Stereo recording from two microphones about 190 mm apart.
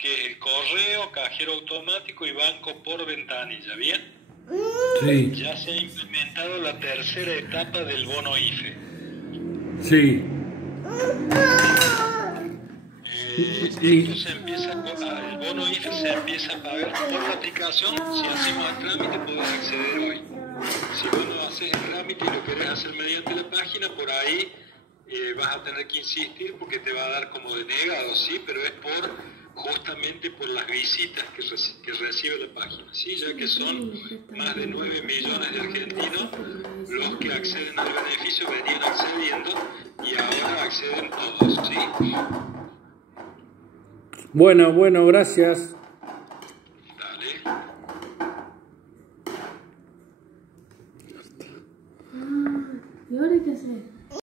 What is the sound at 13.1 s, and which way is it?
Speech, 20° left (ahead or behind).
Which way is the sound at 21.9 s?
55° left (ahead or behind).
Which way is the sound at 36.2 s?
55° left (ahead or behind).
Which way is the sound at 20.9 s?
55° left (ahead or behind).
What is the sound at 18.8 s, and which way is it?
Speech, 65° left (ahead or behind).